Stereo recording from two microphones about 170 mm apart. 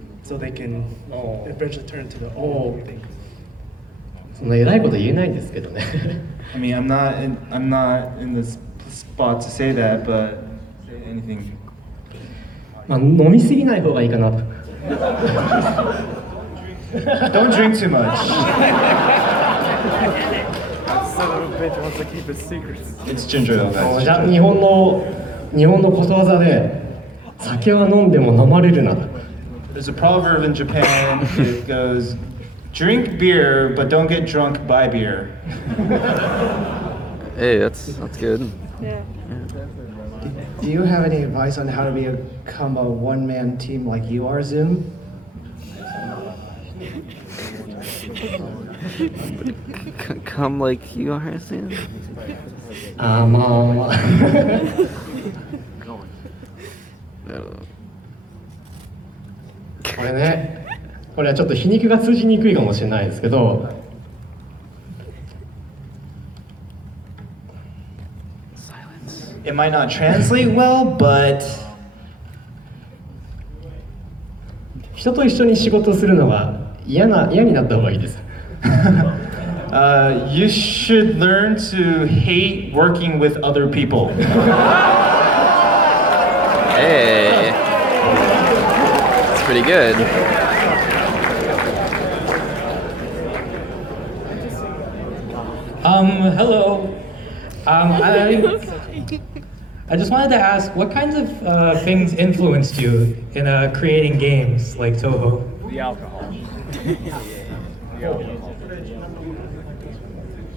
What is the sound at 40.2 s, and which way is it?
A man's voice, 55° right (ahead or behind).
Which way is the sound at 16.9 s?
55° right (ahead or behind).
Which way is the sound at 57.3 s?
5° left (ahead or behind).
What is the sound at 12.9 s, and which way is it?
A woman's voice, 55° right (ahead or behind).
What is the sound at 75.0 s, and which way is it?
A man's voice, 55° right (ahead or behind).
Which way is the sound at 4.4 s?
55° right (ahead or behind).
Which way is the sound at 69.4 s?
55° right (ahead or behind).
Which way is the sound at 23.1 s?
55° right (ahead or behind).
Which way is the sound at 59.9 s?
55° right (ahead or behind).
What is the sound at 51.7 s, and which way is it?
A man's voice, 50° right (ahead or behind).